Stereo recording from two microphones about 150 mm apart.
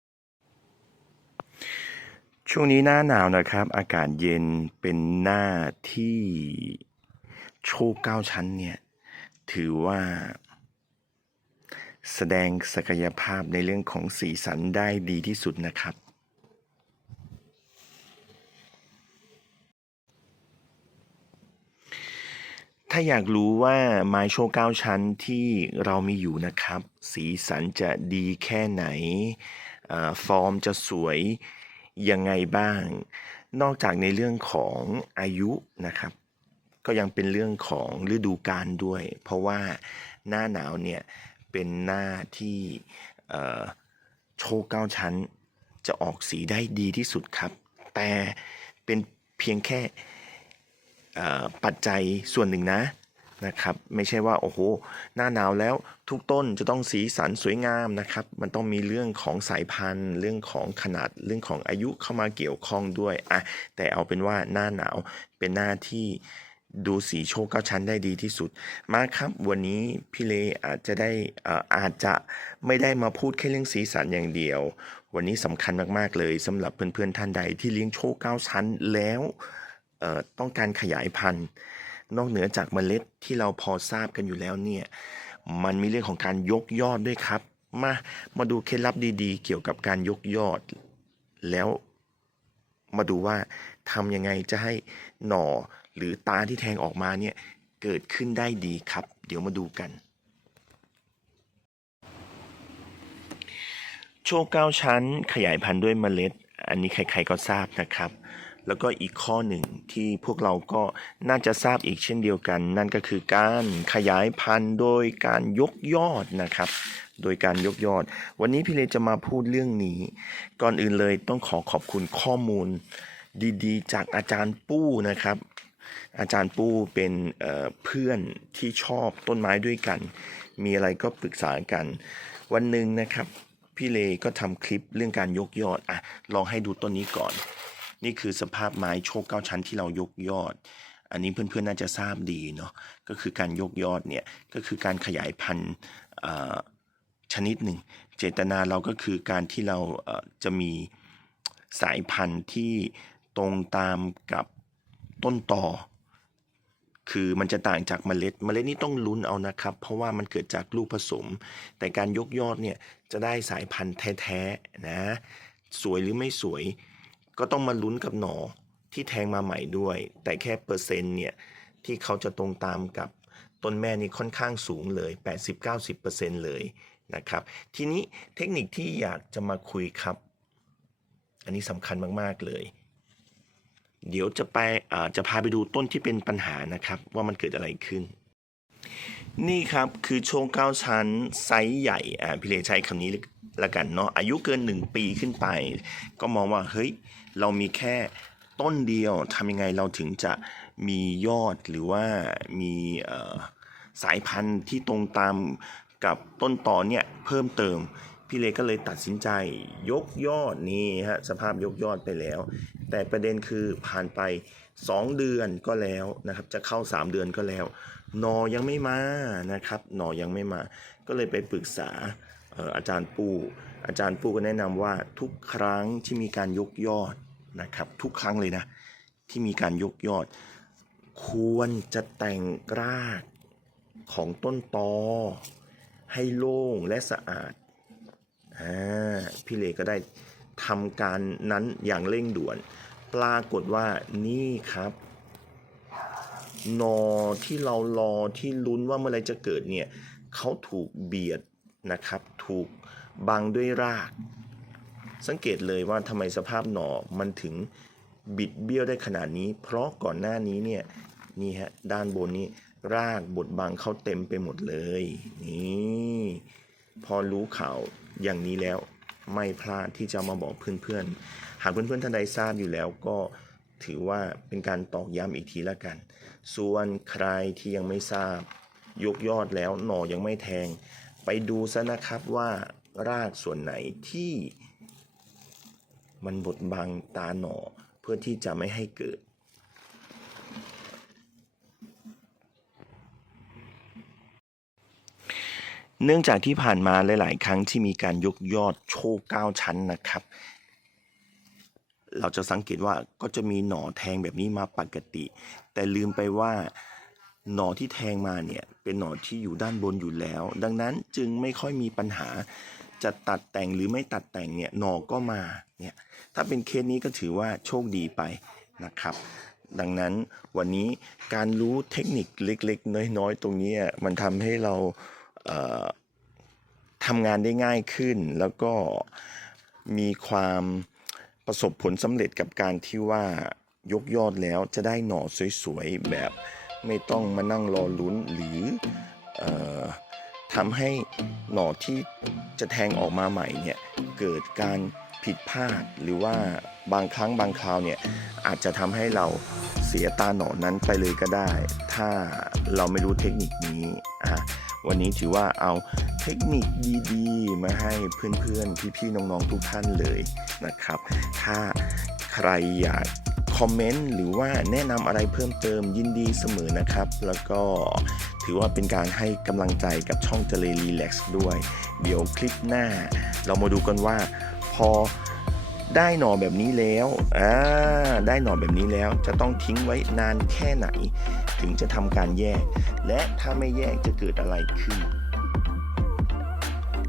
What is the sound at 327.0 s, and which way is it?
Speech, centre (ahead or behind).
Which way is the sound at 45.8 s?
5° right (ahead or behind).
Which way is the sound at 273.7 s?
Centre (ahead or behind).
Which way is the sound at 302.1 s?
5° left (ahead or behind).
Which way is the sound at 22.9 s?
Centre (ahead or behind).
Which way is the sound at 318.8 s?
5° left (ahead or behind).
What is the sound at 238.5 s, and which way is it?
Speech, 15° left (ahead or behind).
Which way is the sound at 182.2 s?
Centre (ahead or behind).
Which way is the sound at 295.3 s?
5° left (ahead or behind).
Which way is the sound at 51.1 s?
Centre (ahead or behind).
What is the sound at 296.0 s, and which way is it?
Speech, 5° left (ahead or behind).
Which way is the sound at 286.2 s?
10° left (ahead or behind).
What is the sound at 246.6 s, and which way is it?
Speech, 5° left (ahead or behind).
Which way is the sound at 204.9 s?
5° left (ahead or behind).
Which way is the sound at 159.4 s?
5° right (ahead or behind).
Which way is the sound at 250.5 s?
5° left (ahead or behind).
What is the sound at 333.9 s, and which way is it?
Speech, 25° right (ahead or behind).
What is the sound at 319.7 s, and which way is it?
Speech, 5° left (ahead or behind).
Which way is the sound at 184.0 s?
5° right (ahead or behind).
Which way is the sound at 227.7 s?
15° left (ahead or behind).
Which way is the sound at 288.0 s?
15° left (ahead or behind).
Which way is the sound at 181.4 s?
Centre (ahead or behind).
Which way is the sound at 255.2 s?
Centre (ahead or behind).